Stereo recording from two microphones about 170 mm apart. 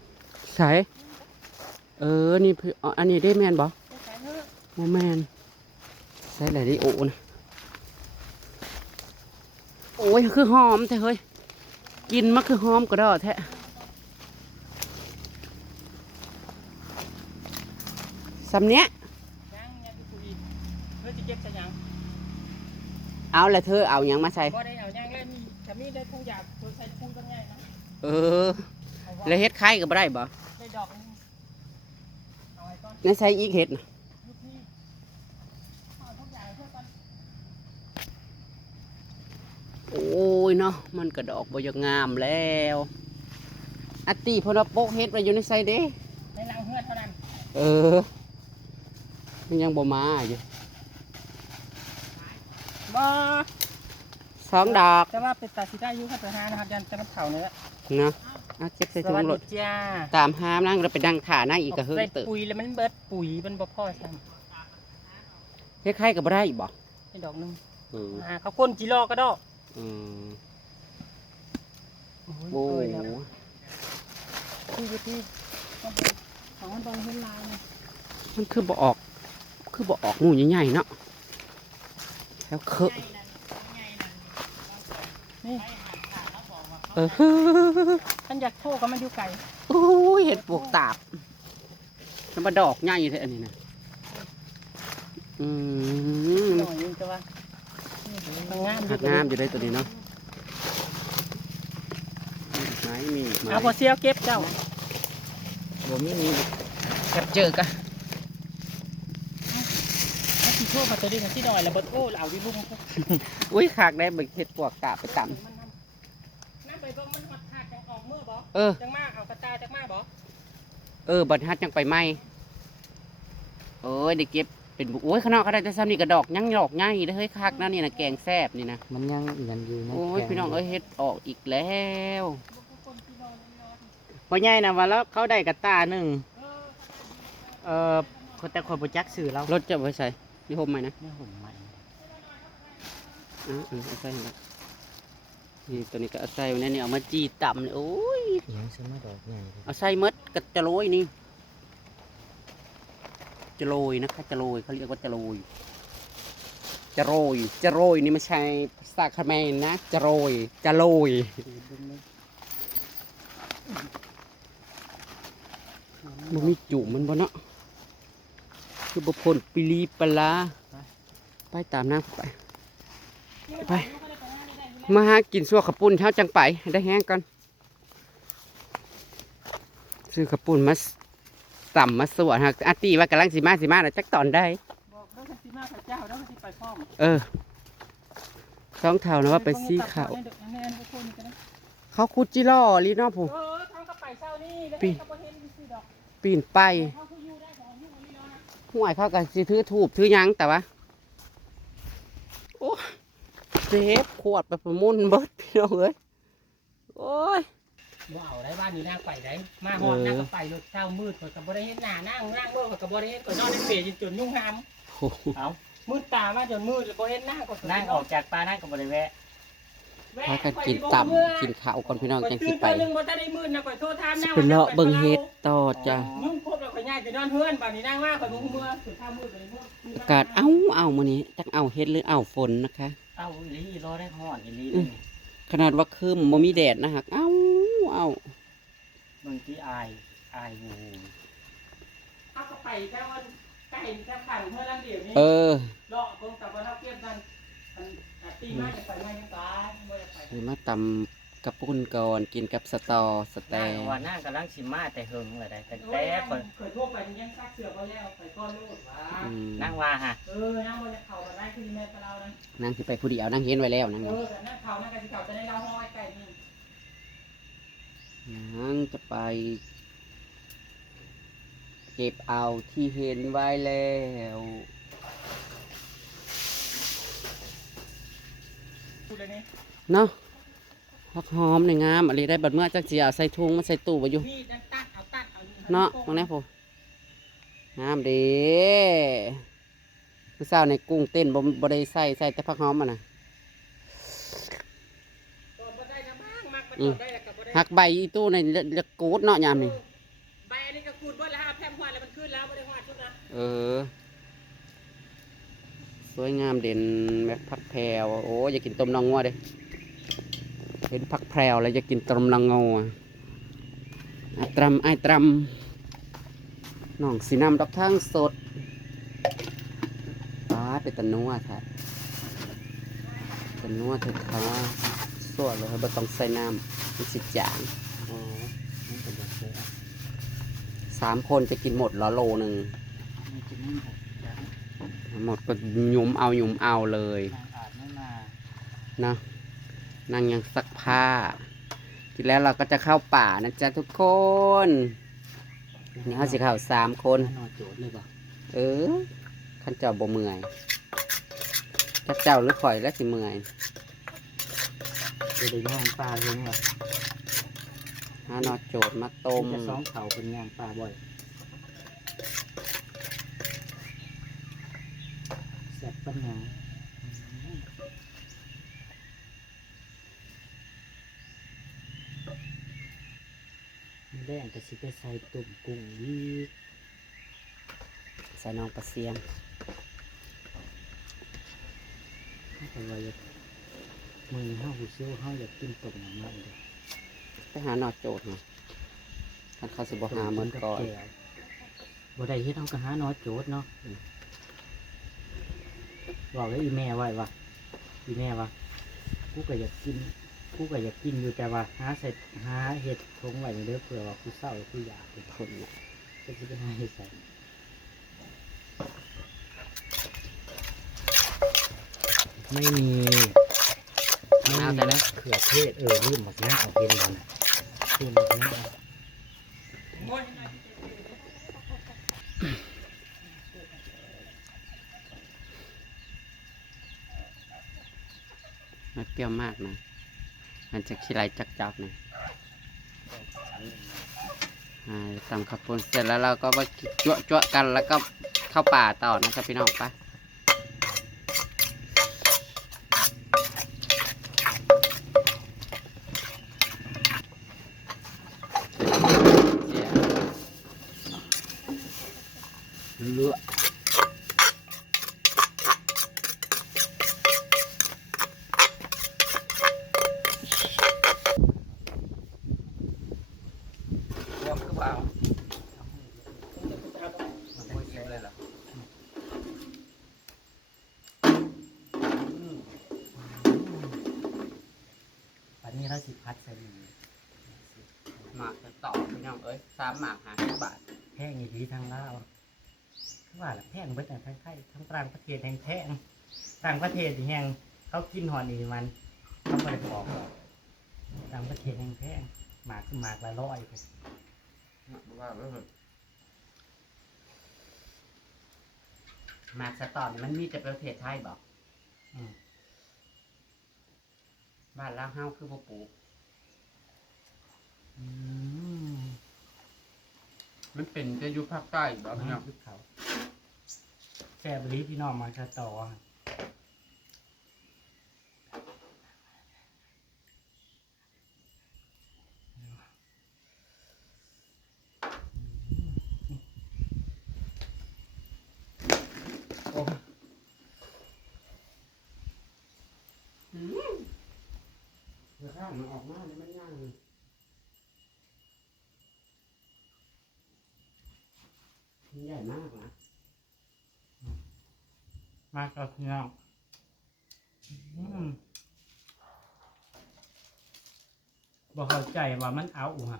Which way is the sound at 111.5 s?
40° left (ahead or behind).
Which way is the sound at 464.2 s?
Centre (ahead or behind).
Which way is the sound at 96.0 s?
20° right (ahead or behind).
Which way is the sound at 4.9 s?
20° right (ahead or behind).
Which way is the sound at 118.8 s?
65° left (ahead or behind).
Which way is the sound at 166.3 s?
25° right (ahead or behind).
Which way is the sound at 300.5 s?
70° left (ahead or behind).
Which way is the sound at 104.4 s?
30° left (ahead or behind).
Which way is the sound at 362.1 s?
Centre (ahead or behind).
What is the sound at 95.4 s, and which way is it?
Speech, 15° right (ahead or behind).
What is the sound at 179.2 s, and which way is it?
Walk, 25° left (ahead or behind).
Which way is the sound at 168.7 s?
5° left (ahead or behind).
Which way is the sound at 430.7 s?
Centre (ahead or behind).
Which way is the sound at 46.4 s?
50° right (ahead or behind).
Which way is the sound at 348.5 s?
15° right (ahead or behind).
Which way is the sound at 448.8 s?
5° right (ahead or behind).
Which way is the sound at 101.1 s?
25° left (ahead or behind).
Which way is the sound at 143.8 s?
15° right (ahead or behind).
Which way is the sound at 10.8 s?
Centre (ahead or behind).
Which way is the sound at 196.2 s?
20° left (ahead or behind).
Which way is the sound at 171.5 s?
20° right (ahead or behind).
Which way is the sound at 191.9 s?
20° left (ahead or behind).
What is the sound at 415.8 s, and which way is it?
Cutlery, 5° left (ahead or behind).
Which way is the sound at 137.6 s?
5° right (ahead or behind).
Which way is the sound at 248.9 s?
25° left (ahead or behind).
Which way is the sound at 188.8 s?
15° right (ahead or behind).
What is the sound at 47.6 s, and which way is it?
Speech, 20° right (ahead or behind).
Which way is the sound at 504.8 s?
5° right (ahead or behind).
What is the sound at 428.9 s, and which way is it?
Cutlery, centre (ahead or behind).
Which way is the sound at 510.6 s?
Centre (ahead or behind).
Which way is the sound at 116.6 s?
60° left (ahead or behind).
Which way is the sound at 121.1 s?
10° right (ahead or behind).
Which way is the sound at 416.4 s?
10° left (ahead or behind).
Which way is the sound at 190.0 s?
Centre (ahead or behind).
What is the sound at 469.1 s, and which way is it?
Wood, centre (ahead or behind).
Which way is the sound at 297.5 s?
25° right (ahead or behind).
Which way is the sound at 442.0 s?
5° left (ahead or behind).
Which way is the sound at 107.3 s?
Centre (ahead or behind).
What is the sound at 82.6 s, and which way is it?
Speech, 25° right (ahead or behind).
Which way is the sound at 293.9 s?
15° right (ahead or behind).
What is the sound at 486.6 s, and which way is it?
Speech, 15° left (ahead or behind).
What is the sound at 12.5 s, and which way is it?
Speech, 25° right (ahead or behind).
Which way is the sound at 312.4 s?
45° right (ahead or behind).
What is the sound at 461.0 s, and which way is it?
Mechanisms, 15° right (ahead or behind).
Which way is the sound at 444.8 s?
10° left (ahead or behind).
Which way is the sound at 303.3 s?
Centre (ahead or behind).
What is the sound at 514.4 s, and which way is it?
Speech, 10° left (ahead or behind).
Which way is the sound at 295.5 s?
65° left (ahead or behind).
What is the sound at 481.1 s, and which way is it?
Speech, 15° left (ahead or behind).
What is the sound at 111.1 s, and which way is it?
Speech, 65° left (ahead or behind).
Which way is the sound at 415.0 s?
5° left (ahead or behind).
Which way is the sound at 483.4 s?
10° left (ahead or behind).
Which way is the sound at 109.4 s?
70° left (ahead or behind).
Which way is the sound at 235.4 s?
35° right (ahead or behind).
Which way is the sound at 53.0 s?
20° right (ahead or behind).